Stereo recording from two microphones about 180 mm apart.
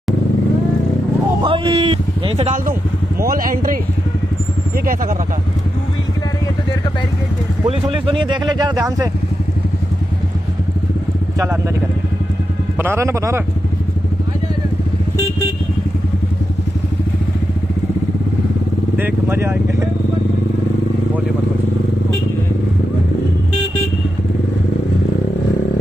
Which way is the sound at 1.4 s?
30° right (ahead or behind).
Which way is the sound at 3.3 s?
50° right (ahead or behind).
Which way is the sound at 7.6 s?
30° right (ahead or behind).